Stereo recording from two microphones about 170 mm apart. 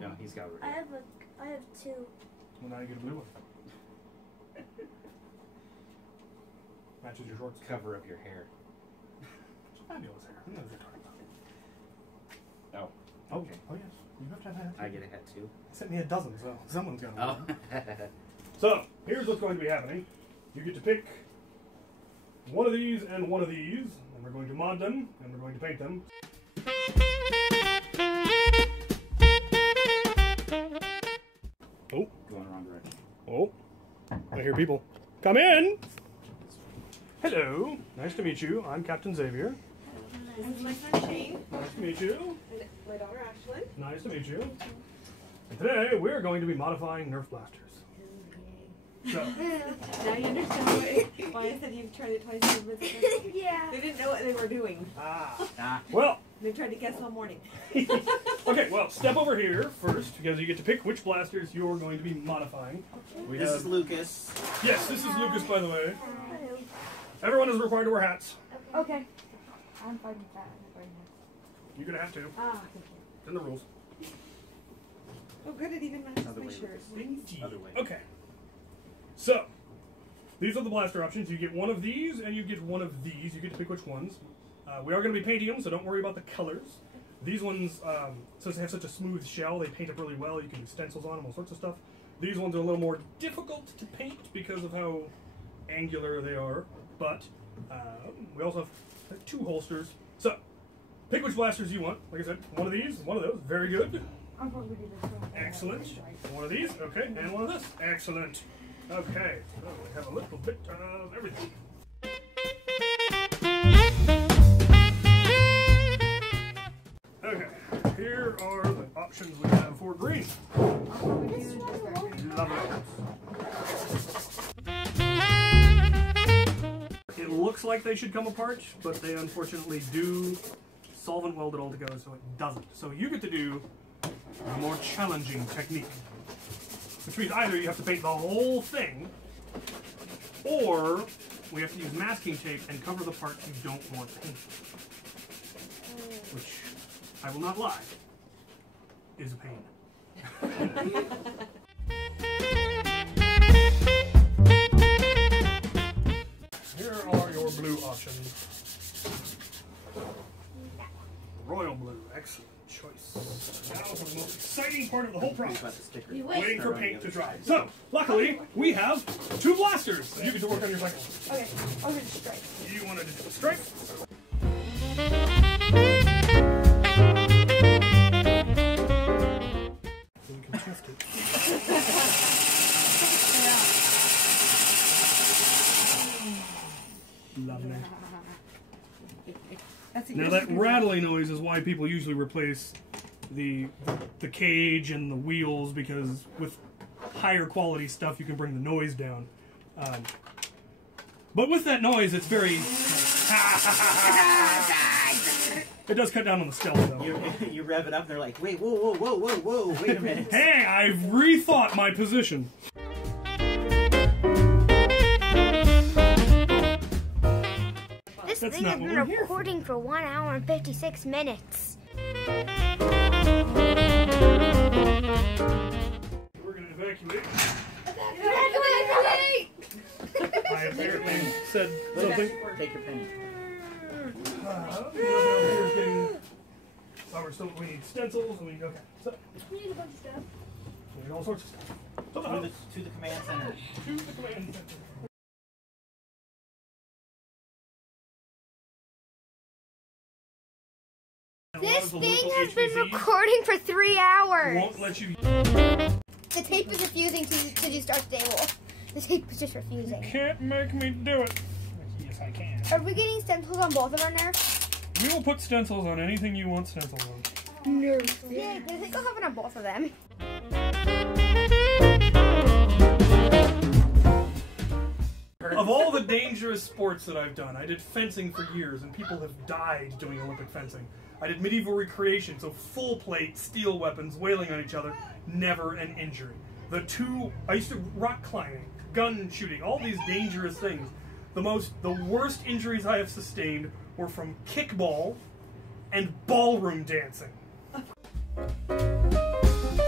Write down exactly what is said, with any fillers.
No, he's got red. I have a, I have two. Well, now you get a blue one. Matches your shorts. Cover up your hair. It's fabulous hair. Who knows what you're talking about? Oh. Okay. Oh, yes. You have to have a hat. I get a hat too. He sent me a dozen, so someone's got one. Oh. So, here's what's going to be happening. You get to pick one of these and one of these, and we're going to mod them, and we're going to paint them. Oh. Going the wrong direction. Oh. I hear people. Come in! Hello. Nice to meet you. I'm Captain Xavier. This is my friend Shane. Nice to meet you. And my daughter Ashlyn. Nice to meet you. And today we're going to be modifying Nerf blasters. So. Now you understand why, why I said you've tried it twice. Yeah. They didn't know what they were doing. Ah. ah. Well. They tried to guess all morning. Okay, well, step over here first, because you get to pick which blasters you're going to be modifying. We this have... is Lucas. Yes, this is Lucas, by the way. Hello. Everyone is required to wear hats. Okay. I'm fine with that. I'm wearing hats. You're going to have to. Ah, thank you. It's in the rules. Oh, good. It even matches my shirt. Indeed. Other way. Okay. So, these are the blaster options. You get one of these, and you get one of these. You get to pick which ones. Uh, we are going to be painting them, so don't worry about the colors. These ones, um, since they have such a smooth shell, they paint up really well. You can do stencils on them, all sorts of stuff. These ones are a little more difficult to paint because of how angular they are. But uh, we also have two holsters. So, pick which blasters you want. Like I said, one of these, one of those. Very good. I'm going to do this one. Excellent. One of these, okay, and one of this. Excellent. Okay, so we have a little bit of everything. Okay, here are the options we have for green. Lovely. It looks like they should come apart, but they unfortunately do solvent weld it all together, so it doesn't. So you get to do a more challenging technique. Which means either you have to paint the whole thing, or we have to use masking tape and cover the parts you don't want painted. Which, I will not lie, is a pain. Here are your blue options. Royal blue, excellent choice. Now for the most exciting part of the whole process. Waiting for paint to dry. So, luckily, we have two blasters. So you get to work on your cycle. Okay, I'm going to stripe. You wanted to do a stripe? So you can test it. Lovely. Now that rattling noise is why people usually replace the, the the cage and the wheels, because with higher quality stuff you can bring the noise down. Um, but with that noise, it's very... It does cut down on the stealth, though. You, you rev it up and they're like, wait, whoa, whoa, whoa, whoa, whoa, wait a minute. Hey, I've rethought my position. This thing has been recording for one hour and fifty-six minutes. We're going to evacuate. Evacuate! I apparently said something. Take your penny. Uh, here's getting, oh, we're still, we need stencils. And we, okay. So, we need a bunch of stuff. We need all sorts of stuff. So, to, the, to the command center. To the command center. This thing has been recording for three hours. Won't let you. The tape is refusing to, to do start stable. The tape is just refusing. You can't make me do it. Yes, I can. Are we getting stencils on both of our Nerfs? We will put stencils on anything you want stencils on. Nerf. Yeah, I think I'll have it on both of them. Of all the dangerous sports that I've done, I did fencing for years, and people have died doing Olympic fencing. I did medieval recreation, so full plate, steel weapons, wailing on each other, never an injury. The two, I used to rock climbing, gun shooting, all these dangerous things. The most, the worst injuries I have sustained were from kickball and ballroom dancing.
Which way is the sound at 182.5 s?
55° left (ahead or behind).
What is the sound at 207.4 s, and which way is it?
Speech, 20° left (ahead or behind).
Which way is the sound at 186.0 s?
55° left (ahead or behind).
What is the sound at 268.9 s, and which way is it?
Music, 15° left (ahead or behind).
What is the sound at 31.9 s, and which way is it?
Speech, 45° right (ahead or behind).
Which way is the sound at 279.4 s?
25° right (ahead or behind).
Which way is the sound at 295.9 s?
20° right (ahead or behind).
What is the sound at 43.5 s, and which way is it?
Speech, 45° left (ahead or behind).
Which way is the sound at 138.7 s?
15° right (ahead or behind).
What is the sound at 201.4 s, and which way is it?
Speech, 50° left (ahead or behind).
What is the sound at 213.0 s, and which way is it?
Music, centre (ahead or behind).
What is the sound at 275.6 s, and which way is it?
Speech, 15° right (ahead or behind).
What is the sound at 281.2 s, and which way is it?
Speech, 20° right (ahead or behind).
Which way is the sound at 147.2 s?
15° right (ahead or behind).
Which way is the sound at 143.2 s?
10° right (ahead or behind).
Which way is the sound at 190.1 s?
65° left (ahead or behind).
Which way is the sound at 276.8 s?
25° right (ahead or behind).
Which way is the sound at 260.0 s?
60° left (ahead or behind).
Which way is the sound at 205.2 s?
55° left (ahead or behind).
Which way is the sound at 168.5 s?
45° right (ahead or behind).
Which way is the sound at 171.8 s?
35° right (ahead or behind).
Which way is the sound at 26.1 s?
Centre (ahead or behind).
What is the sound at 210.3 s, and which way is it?
Speech, 55° left (ahead or behind).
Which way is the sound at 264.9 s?
60° left (ahead or behind).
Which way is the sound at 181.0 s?
55° left (ahead or behind).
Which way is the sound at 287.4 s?
20° right (ahead or behind).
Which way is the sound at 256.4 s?
25° left (ahead or behind).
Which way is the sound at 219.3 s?
Centre (ahead or behind).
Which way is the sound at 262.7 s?
25° left (ahead or behind).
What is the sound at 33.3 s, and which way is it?
Speech, 45° right (ahead or behind).